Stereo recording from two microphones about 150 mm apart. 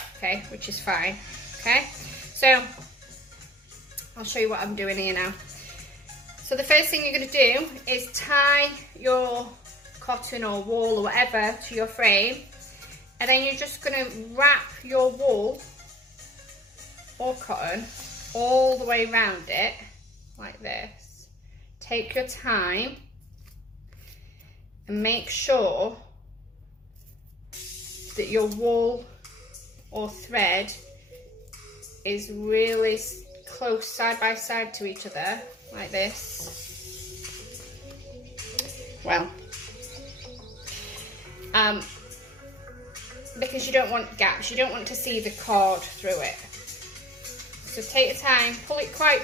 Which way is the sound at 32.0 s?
20° left (ahead or behind).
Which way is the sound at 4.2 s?
15° left (ahead or behind).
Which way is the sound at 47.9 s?
15° left (ahead or behind).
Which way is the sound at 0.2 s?
15° left (ahead or behind).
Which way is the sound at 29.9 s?
20° left (ahead or behind).